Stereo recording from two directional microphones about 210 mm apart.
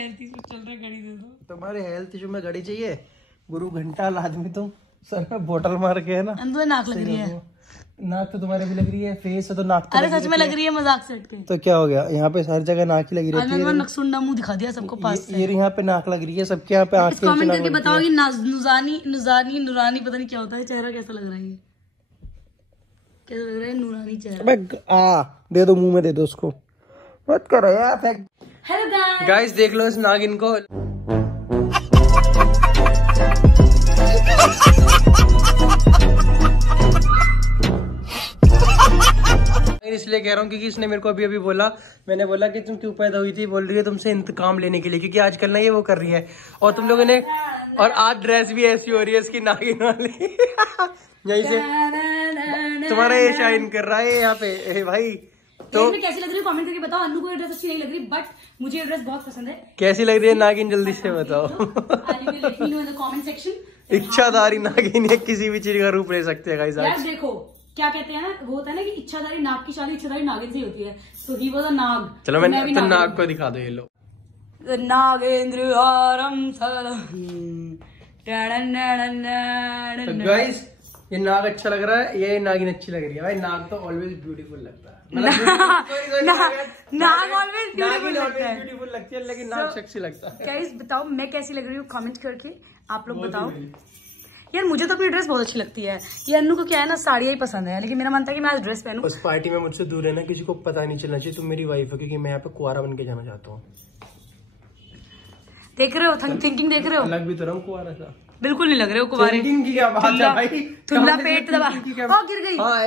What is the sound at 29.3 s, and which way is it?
A woman's voice, 5° right (ahead or behind).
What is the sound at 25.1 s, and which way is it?
A man's voice, 15° right (ahead or behind).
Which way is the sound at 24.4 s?
50° right (ahead or behind).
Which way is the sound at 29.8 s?
15° right (ahead or behind).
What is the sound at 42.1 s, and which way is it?
Speech, 25° right (ahead or behind).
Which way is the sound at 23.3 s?
5° left (ahead or behind).